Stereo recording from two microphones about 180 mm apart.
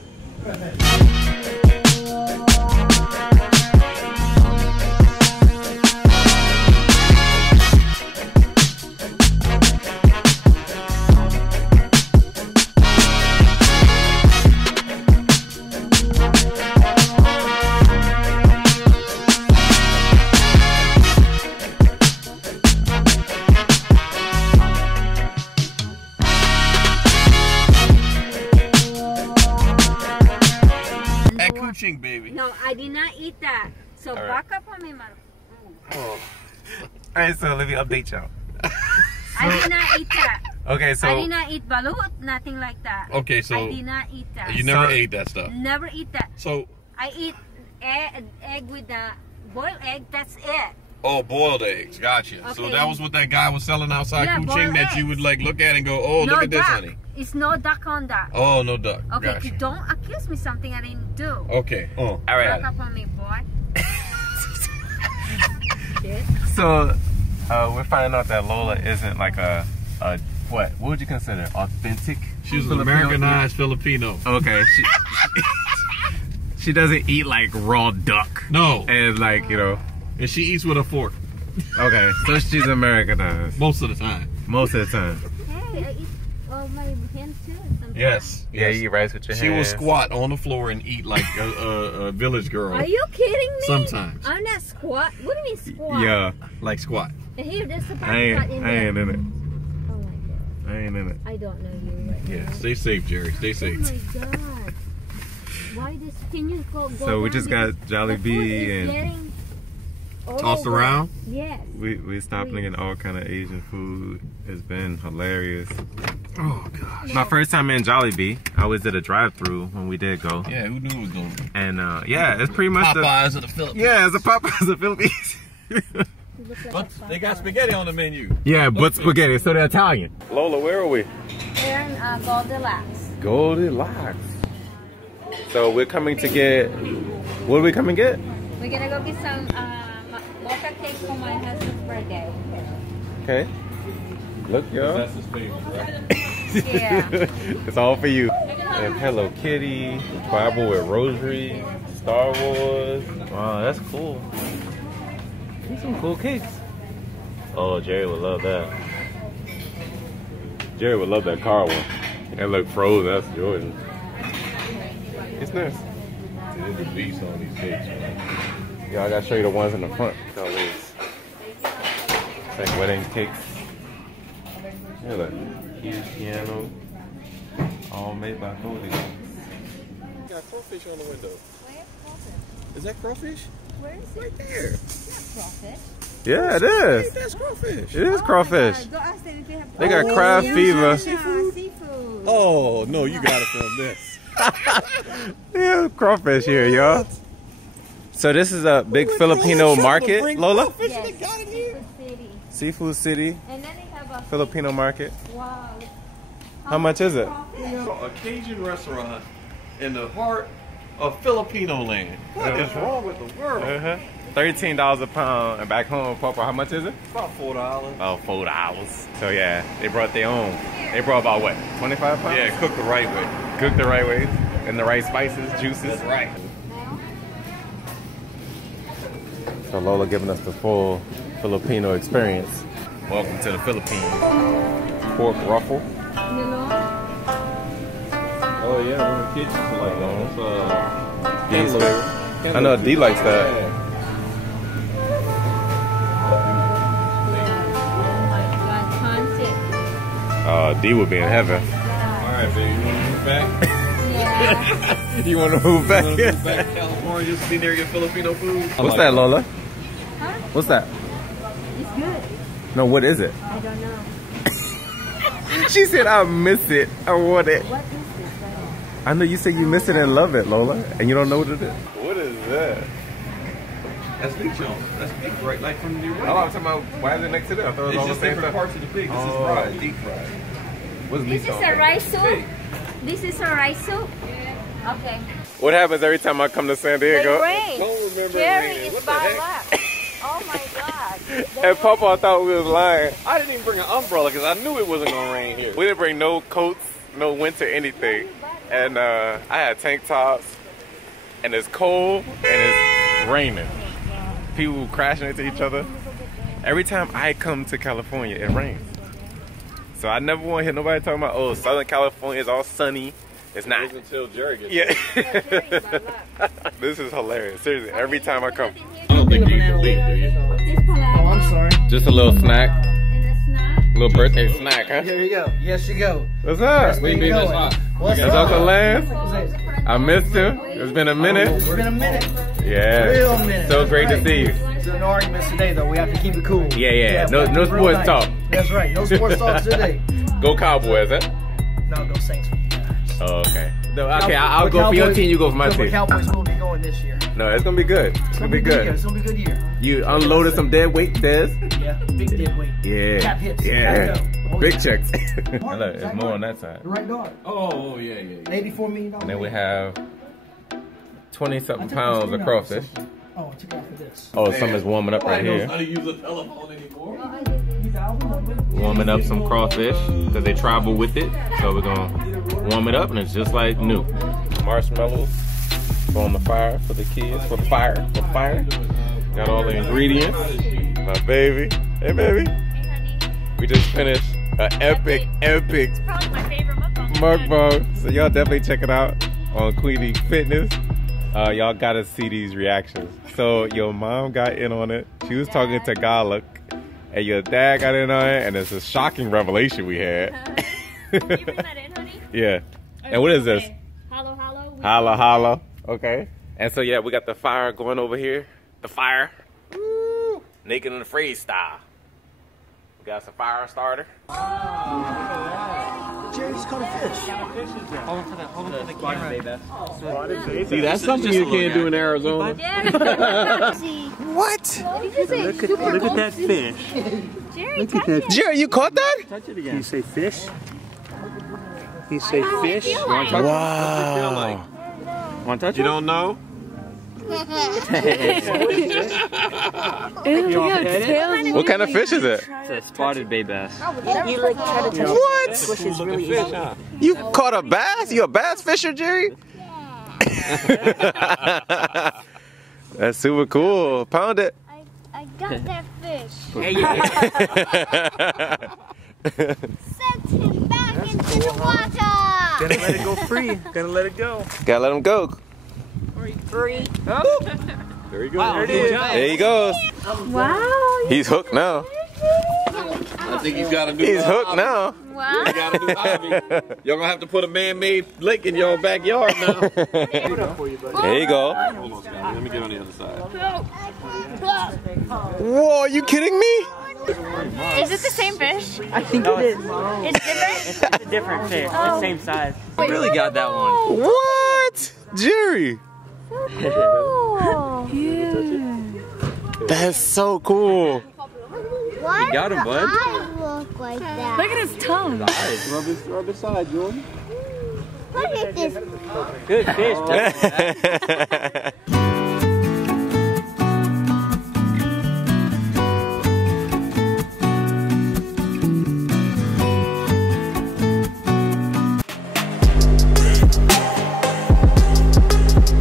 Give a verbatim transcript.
Baby. No, I did not eat that. So right. Back up on me, Maro. Oh. Alright, so let me update y'all. I did not eat that. Okay, so I did not eat balut, nothing like that. Okay, so I did not eat that. You never so, ate that stuff. Never eat that. So I eat egg, egg with the boiled egg. That's it. Oh, boiled eggs. Gotcha. Okay. So that was what that guy was selling outside yeah, Kuching that eggs. You would like look at and go, oh, no look at duck. This, honey. It's no duck on that. Oh, no duck. Okay, gotcha. Don't accuse me something I didn't do. Okay. Oh, all right. Back up on me, boy. So, uh, we're finding out that Lola isn't like a, a what? What would you consider authentic? She's an Americanized Filipino. Okay. She, she doesn't eat like raw duck. No. And like, you know. And she eats with a fork. Okay, so she's Americanized. Most of the time. Most of the time. Hey, I eat well, my hands too sometimes. Yes. Yeah, you eat rice with your she hands. She will squat on the floor and eat like a, a, a village girl. Are you kidding me? Sometimes. I'm not squat. What do you mean squat? Yeah. Like squat. And here, there's the I ain't, in I ain't in it. Oh my God. I ain't in it. I don't know you right Yeah, now. Stay safe, Jerry. Stay safe. Oh my God. Why this? Can you go, go So we just got Jollibee and... Getting, tossed around? Yes. We we stopped getting all kind of Asian food. It's been hilarious. Oh gosh. Yeah. My first time in Jollibee. I always did a drive-through when we did go. Yeah, who knew it was going? And uh, yeah, it's pretty much Popeyes the, of the Philippines. Yeah, it's a Popeyes of the Philippines. Like but they got spaghetti on the menu. Yeah, but spaghetti, so they're Italian. Lola, where are we? We're in uh, Goldilocks. Goldilocks. So we're coming to get. What are we coming to get? We're gonna go get some. Uh, Mocha cake for my husband's birthday. Okay. Look, y'all. That's his favorite, right? Yeah. It's all for you. And Hello Kitty, Bible with Rosary, Star Wars. Wow, that's cool. These some cool cakes. Oh, Jerry would love that. Jerry would love that car one. And look, Frozen, that's Jordan. It's nice. There's a beast on these cakes, man. Yeah, I gotta show you the ones in the front. All these. It's like wedding cakes. Yeah, look. Huge piano. All made by Goldilocks. You got crawfish on the window. Where's crawfish? Is that crawfish? Where is it? Right there. It's not crawfish. Yeah, it is. Hey, that's crawfish. It is oh crawfish. Go ask them if they have. They got oh, crab yeah, fever. Seafood? Seafood. Oh, no, you gotta film this. Yeah, crawfish here, y'all. So this is a big Filipino market, Lola? Yes. Seafood City. Seafood City. And then they have a Filipino market. Wow. How, How much is it? So, a Cajun restaurant in the heart of Filipino land. What uh-huh. is wrong with the world? Uh-huh. Thirteen dollars a pound, and back home, Papa, how much is it? About four dollars. Oh, four dollars. So yeah, they brought their own. They brought about what? Twenty-five pounds? Yeah, cooked the right way. Cooked the right way, and the right spices, juices. That's right. So Lola giving us the full Filipino experience. Welcome to the Philippines. Pork ruffle. Oh yeah, we're in the kitchen like that. That's, uh, I know D likes that. Yeah. Uh, D would be in heaven. Alright, baby, you want to move back? Yeah. You want to move back? You want to move back to California just to be near your Filipino food? What's like that, Lola? Huh? What's that? It's good. No, what is it? I don't know. She said, I miss it. I want it. What is this? I know you said you miss it and love it, Lola. And you don't know what it is. What is that? That's big chunk. That's big, right? Like from your way. Oh, I'm talking about why is it next to that? I thought it was it's all just the same different stuff. Parts of the pig. This oh. is fried, deep fried. What's this is a rice soup. Pig. This is a rice soup. Yeah. Okay. What happens every time I come to San Diego? Rain. Don't remember Jerry is what bad luck. Oh my God. And Papa thought we was lying. I didn't even bring an umbrella because I knew it wasn't gonna rain here. We didn't bring no coats, no winter anything. And uh, I had tank tops, and it's cold and it's raining. People crashing into each other. Every time I come to California, it rains. So I never want to hear nobody talking about, oh, Southern California is all sunny. It's not. It until Jerry gets yeah. This is hilarious. Seriously, every time I come. I don't think you can leave, do you? Oh, I'm sorry. Just a little snack. A little birthday snack, huh? Here you go. Yes, you go. What's up? What's up? What's up? Uncle Lance? I missed him. It's been a minute. It's been a minute. Yeah. Real minute. So great right. to see you. It's an argument today, though. We have to keep it cool. Yeah, yeah. yeah no no sports nice. talk. That's right. No sports talk today. Go Cowboys, huh? No, go Saints for you guys. Oh, okay. No, okay, I'll, I'll go Cowboys, for your team, you go for my team. Cowboys will be going this year. No, it's going to be good. It's, it's going to be good. Year. It's going to be a good year. You unloaded some dead weight, Des? Yeah, big dead weight. Yeah. Cap hits. Yeah. Big cap. checks. Look, it's more on that side. The right dog. Oh, oh yeah, yeah. yeah. eighty-four million dollars. And then we have twenty something pounds of crawfish. Oh, I took out for this. Oh, Man. something's warming up right here. How to use a telephone anymore. Warming up some crawfish because they travel with it. So we're going to warm it up and it's just like new. Marshmallows on the fire for the kids, for the fire, for the fire. Got all the ingredients. My baby. Hey, baby. We just finished an epic, epic mukbang. So y'all definitely check it out on Queenie Fitness. Uh, y'all gotta see these reactions. So your mom got in on it. She was talking Tagalog. And your dad got in on it, and it's a shocking revelation we had. Can you bring that in, honey? Yeah. And what is this? Halo, halo. Halo, halo. Okay. And so, yeah, we got the fire going over here. The fire. Woo. Naked and Afraid style. We got some fire starter. Oh, look at that. Jerry's caught a fish. Hold on for the, hold on for the camera. Oh, see, that's something you can't do in Arizona. What? Look at, look at that fish. Jerry, look at that. Jerry, you caught that? Touch it again. Can you say fish? Can you say fish? You want to touch wow. it? What's it feel like? Want to touch it? You don't know? What kind of fish is it? It's a spotted bay bass. What? Fish, huh? You caught a bass? You a bass fisher, Jerry? That's super cool. Pound it. I, I got that fish. Sent him back That's into cool, the water. Huh? Gotta let it go free. Gotta let it go. Gotta let him go. Free. Oh. There he goes. Wow, there, it is. there he goes. Wow. He's hooked now. I think he's got a new He's hooked hobby. now. Wow. He got a new hobby. Y'all gonna have to put a man-made lake in your backyard now. There you go. Almost got it. Let me get on the other side. Whoa, are you kidding me? Is it the same fish? I think no, it is. It's different? It's a different fish. Oh. It's the same size. I really got that one. What? Jerry. Oh, yeah. That's so cool. Why you got him, bud. Look like that? Look at his tongue. Rub his, rub his side, Jordan. Look at this. Good fish.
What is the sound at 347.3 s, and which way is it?
Speech, 15° left (ahead or behind).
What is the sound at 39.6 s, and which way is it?
Speech, 40° left (ahead or behind).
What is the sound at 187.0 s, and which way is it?
A woman's voice, 70° right (ahead or behind).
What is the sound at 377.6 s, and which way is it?
Speech, centre (ahead or behind).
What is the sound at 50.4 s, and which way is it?
Speech, 10° left (ahead or behind).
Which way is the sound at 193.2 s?
5° left (ahead or behind).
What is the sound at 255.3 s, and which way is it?
Speech, 25° left (ahead or behind).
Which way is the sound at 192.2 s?
55° right (ahead or behind).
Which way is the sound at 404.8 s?
5° right (ahead or behind).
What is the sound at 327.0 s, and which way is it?
Speech, 25° left (ahead or behind).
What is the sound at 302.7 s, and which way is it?
Toot, 55° left (ahead or behind).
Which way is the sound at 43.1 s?
40° left (ahead or behind).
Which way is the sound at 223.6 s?
Centre (ahead or behind).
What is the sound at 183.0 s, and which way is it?
Speech, 80° right.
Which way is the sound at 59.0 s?
5° left (ahead or behind).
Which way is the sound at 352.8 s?
20° left (ahead or behind).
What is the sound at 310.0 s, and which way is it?
Speech, centre (ahead or behind).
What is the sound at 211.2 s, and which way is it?
Speech, 35° left (ahead or behind).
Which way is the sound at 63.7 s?
10° right (ahead or behind).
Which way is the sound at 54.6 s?
35° left (ahead or behind).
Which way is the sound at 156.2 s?
5° right (ahead or behind).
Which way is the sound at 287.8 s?
50° right (ahead or behind).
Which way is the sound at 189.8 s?
Centre (ahead or behind).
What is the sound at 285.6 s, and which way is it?
Speech, centre (ahead or behind).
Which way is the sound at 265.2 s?
30° left (ahead or behind).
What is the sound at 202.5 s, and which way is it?
Speech, 15° right (ahead or behind).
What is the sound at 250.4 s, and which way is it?
Speech, 5° left (ahead or behind).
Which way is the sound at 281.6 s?
55° left (ahead or behind).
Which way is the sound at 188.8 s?
70° right (ahead or behind).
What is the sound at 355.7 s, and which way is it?
Speech, centre (ahead or behind).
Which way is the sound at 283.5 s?
10° left (ahead or behind).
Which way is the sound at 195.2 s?
10° left (ahead or behind).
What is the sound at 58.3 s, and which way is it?
Speech, 45° left (ahead or behind).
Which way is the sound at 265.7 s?
5° left (ahead or behind).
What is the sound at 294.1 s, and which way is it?
Speech, 5° right (ahead or behind).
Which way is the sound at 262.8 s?
15° left (ahead or behind).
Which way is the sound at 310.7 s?
5° left (ahead or behind).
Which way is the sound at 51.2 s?
45° left (ahead or behind).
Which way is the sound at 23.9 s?
Centre (ahead or behind).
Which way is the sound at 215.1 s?
5° right (ahead or behind).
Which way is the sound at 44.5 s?
35° left (ahead or behind).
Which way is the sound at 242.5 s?
Centre (ahead or behind).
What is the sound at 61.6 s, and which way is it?
Speech, 45° left (ahead or behind).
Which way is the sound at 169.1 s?
15° left (ahead or behind).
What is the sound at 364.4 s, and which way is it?
Speech, 10° left (ahead or behind).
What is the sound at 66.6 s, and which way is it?
Speech, 5° left (ahead or behind).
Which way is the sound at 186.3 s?
15° left (ahead or behind).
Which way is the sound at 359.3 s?
Centre (ahead or behind).